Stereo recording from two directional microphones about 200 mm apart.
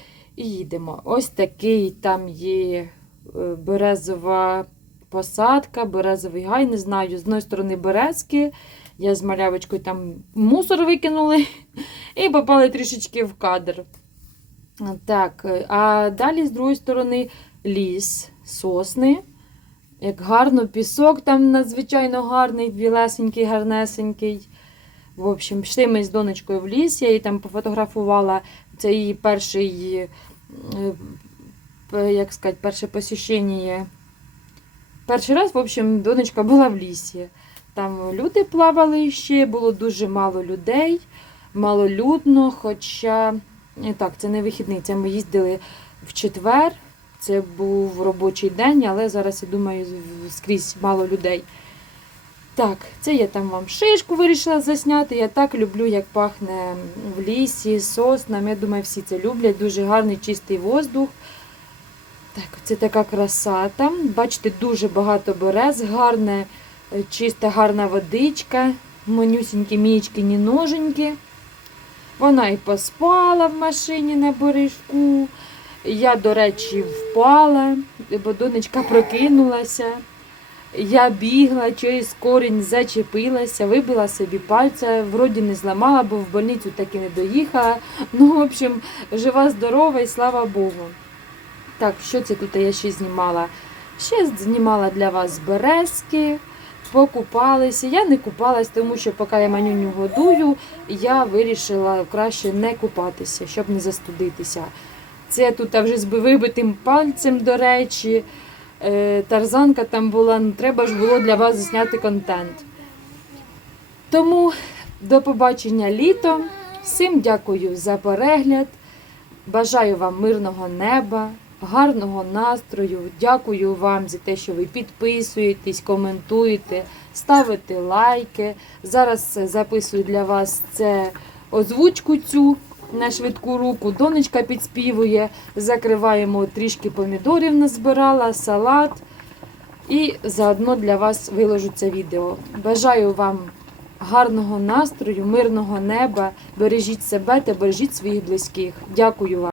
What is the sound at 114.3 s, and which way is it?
A woman's voice, 20° left (ahead or behind).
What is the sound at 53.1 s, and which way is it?
A woman's voice, 20° left (ahead or behind).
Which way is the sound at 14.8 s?
20° left (ahead or behind).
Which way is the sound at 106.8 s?
25° left (ahead or behind).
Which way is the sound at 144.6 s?
20° left (ahead or behind).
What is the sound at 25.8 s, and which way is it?
A woman's voice, 20° left (ahead or behind).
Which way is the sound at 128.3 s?
20° left (ahead or behind).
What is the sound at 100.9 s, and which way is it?
A woman's voice, 20° left (ahead or behind).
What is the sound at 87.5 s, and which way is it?
A woman's voice, 20° left (ahead or behind).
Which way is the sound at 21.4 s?
20° left (ahead or behind).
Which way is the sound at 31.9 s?
20° left (ahead or behind).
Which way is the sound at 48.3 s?
20° left (ahead or behind).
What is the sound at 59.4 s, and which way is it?
A woman's voice, 20° left (ahead or behind).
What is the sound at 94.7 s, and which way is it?
A woman's voice, 20° left (ahead or behind).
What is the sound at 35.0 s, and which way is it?
A woman's voice, 20° left (ahead or behind).